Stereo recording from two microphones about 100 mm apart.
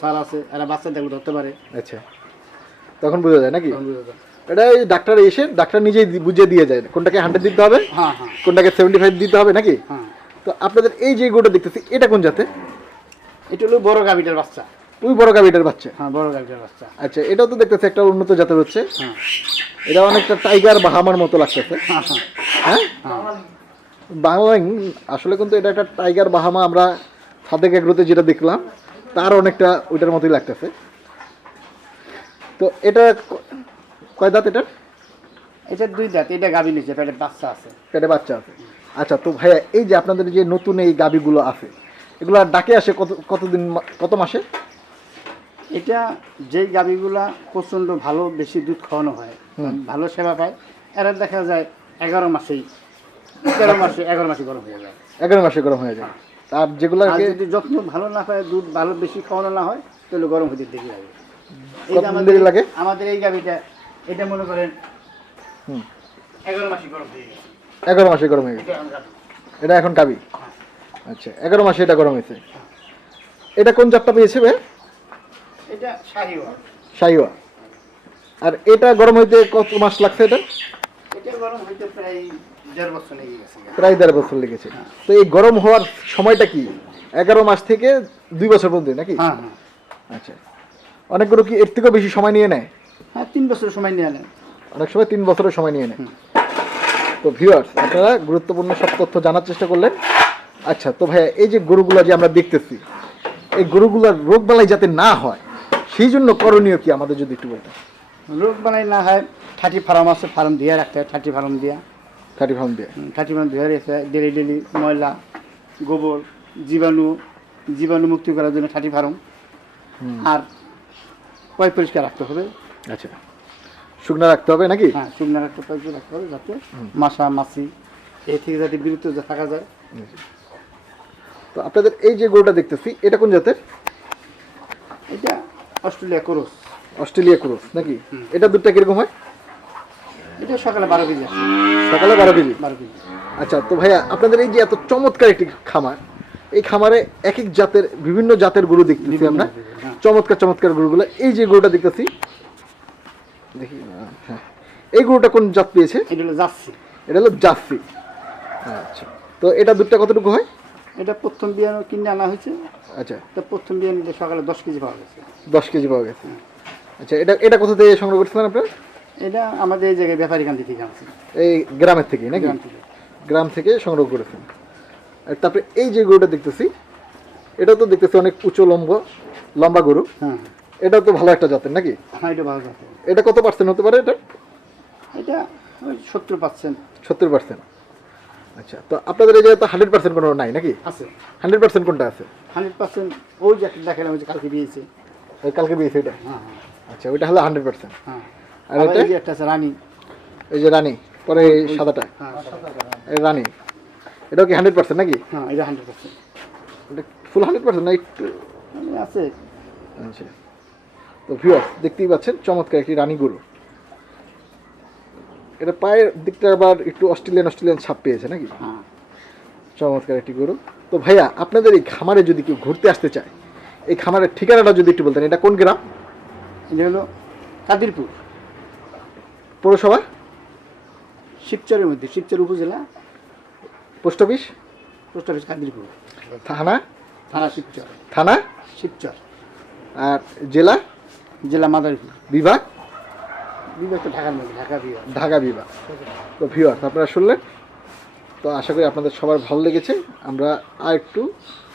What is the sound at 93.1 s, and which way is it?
Speech, 55° right (ahead or behind).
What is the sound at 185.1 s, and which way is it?
Speech, 50° right (ahead or behind).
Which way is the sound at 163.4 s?
45° right (ahead or behind).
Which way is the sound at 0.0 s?
50° right (ahead or behind).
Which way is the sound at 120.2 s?
55° right (ahead or behind).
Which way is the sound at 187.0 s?
5° left (ahead or behind).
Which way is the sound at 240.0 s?
5° left (ahead or behind).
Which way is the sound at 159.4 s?
5° left (ahead or behind).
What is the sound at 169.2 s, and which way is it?
A man's voice, 50° right (ahead or behind).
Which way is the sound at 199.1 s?
45° right (ahead or behind).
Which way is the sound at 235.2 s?
50° right (ahead or behind).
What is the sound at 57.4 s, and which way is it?
Speech, 30° right (ahead or behind).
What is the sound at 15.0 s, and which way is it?
Speech, 5° left (ahead or behind).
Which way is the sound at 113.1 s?
50° right (ahead or behind).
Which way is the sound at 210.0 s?
5° left (ahead or behind).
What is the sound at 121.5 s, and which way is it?
A man's voice, 55° right (ahead or behind).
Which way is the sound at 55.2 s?
5° left (ahead or behind).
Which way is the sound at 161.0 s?
45° right (ahead or behind).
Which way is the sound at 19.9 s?
Centre (ahead or behind).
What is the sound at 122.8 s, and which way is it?
Speech, 5° right (ahead or behind).